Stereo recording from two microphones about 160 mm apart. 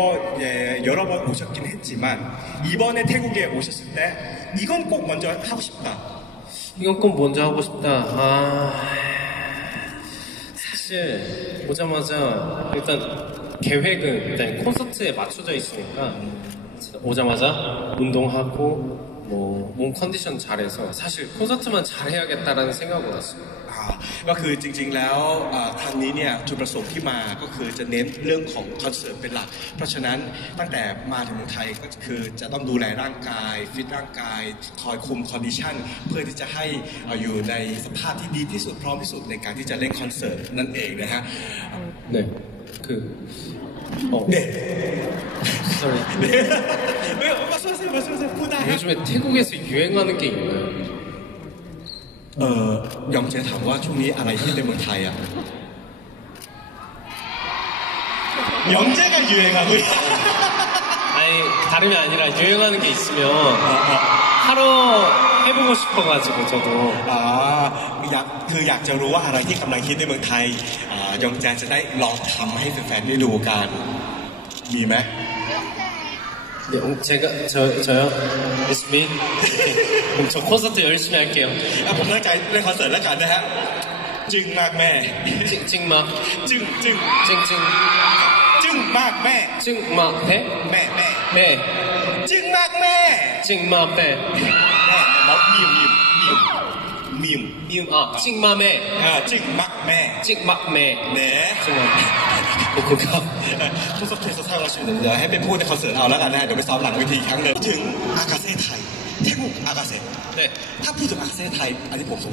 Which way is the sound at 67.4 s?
45° left (ahead or behind).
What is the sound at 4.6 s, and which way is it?
A man's voice, 55° left (ahead or behind).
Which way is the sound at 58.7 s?
50° left (ahead or behind).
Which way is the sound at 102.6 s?
45° left (ahead or behind).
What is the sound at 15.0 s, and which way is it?
A man's voice, 70° left (ahead or behind).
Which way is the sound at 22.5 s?
60° left (ahead or behind).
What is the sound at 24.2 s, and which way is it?
A man's voice, 60° left (ahead or behind).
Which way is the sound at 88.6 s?
45° left (ahead or behind).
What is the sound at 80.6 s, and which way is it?
A man's voice, 50° left (ahead or behind).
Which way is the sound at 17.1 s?
60° left (ahead or behind).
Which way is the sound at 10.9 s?
80° left.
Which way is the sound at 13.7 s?
65° left (ahead or behind).